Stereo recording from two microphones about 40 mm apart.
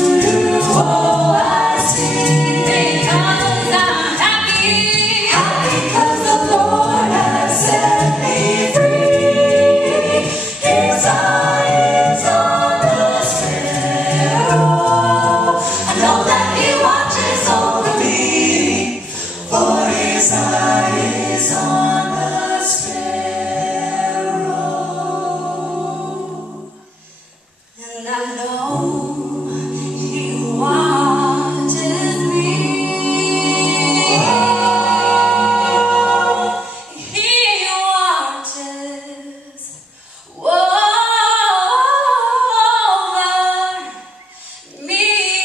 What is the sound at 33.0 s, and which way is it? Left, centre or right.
Music, centre.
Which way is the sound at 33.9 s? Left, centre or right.
Centre.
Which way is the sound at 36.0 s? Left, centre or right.
Centre.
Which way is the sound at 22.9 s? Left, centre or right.
Centre.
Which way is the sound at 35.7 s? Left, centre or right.
Centre.